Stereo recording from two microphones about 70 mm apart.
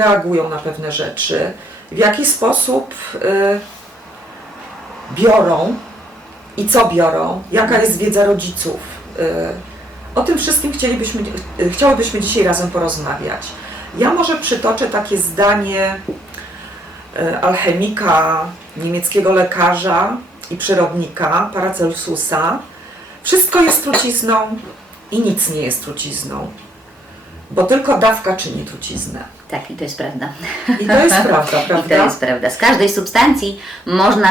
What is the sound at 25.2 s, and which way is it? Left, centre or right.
Speech, right.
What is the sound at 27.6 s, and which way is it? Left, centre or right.
Speech, right.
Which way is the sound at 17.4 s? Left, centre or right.
Right.